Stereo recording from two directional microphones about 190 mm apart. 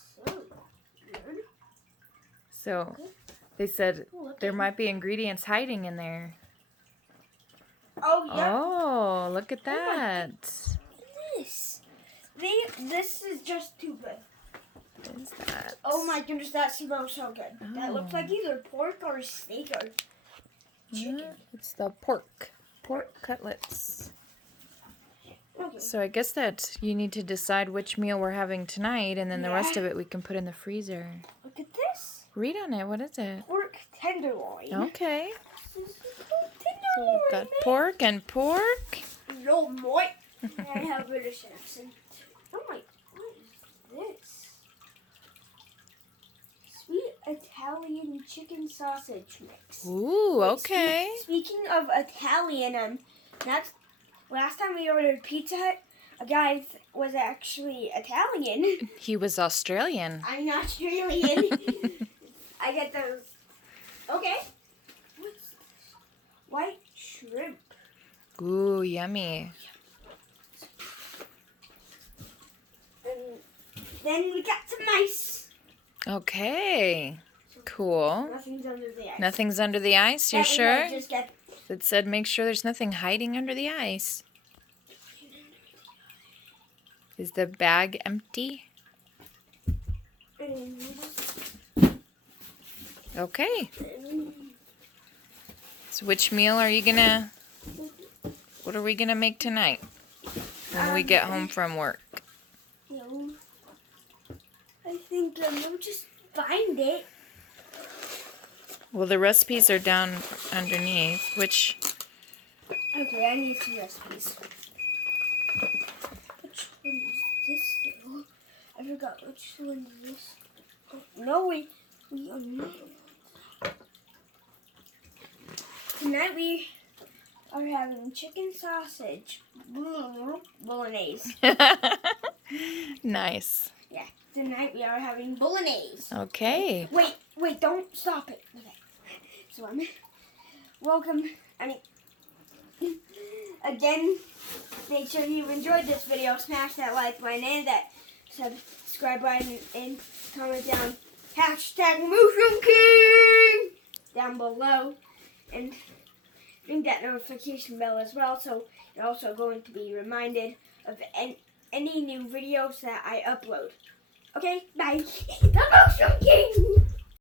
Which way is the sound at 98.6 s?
15° left (ahead or behind).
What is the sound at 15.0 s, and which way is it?
Speech, 10° left (ahead or behind).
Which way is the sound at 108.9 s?
5° left (ahead or behind).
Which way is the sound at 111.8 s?
30° left (ahead or behind).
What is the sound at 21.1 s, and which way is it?
Speech, 15° left (ahead or behind).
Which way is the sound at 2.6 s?
5° left (ahead or behind).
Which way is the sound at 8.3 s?
10° left (ahead or behind).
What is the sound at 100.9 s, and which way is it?
Speech, 10° left (ahead or behind).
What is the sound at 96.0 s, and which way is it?
Speech, 15° left (ahead or behind).